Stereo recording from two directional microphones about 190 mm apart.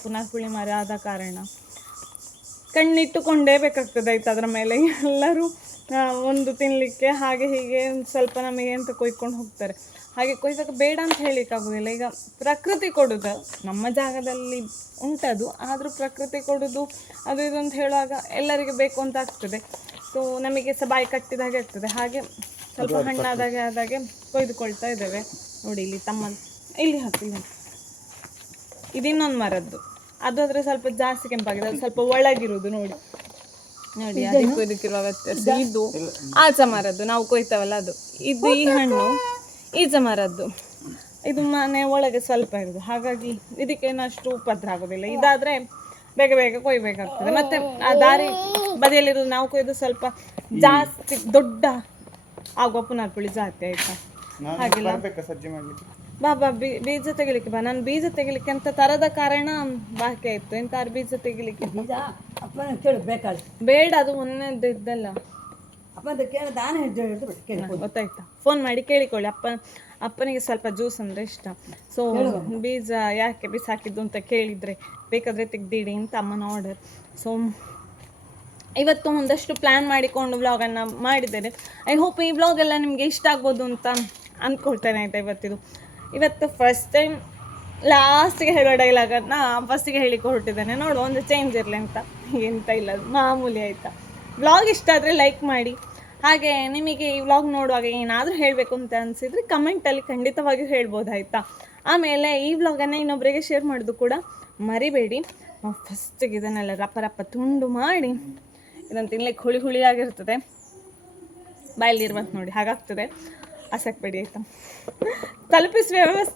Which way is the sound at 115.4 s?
20° left (ahead or behind).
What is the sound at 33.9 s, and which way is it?
Speech, 10° left (ahead or behind).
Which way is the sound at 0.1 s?
10° left (ahead or behind).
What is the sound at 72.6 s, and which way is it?
Speech, 15° left (ahead or behind).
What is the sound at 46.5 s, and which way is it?
A woman's voice, 10° left (ahead or behind).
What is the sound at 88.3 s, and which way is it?
Speech, 5° left (ahead or behind).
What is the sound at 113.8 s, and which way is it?
A woman's voice, 10° left (ahead or behind).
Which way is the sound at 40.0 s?
10° left (ahead or behind).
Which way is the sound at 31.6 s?
10° left (ahead or behind).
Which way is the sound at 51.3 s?
10° right (ahead or behind).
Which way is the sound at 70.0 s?
10° left (ahead or behind).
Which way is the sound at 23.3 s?
10° left (ahead or behind).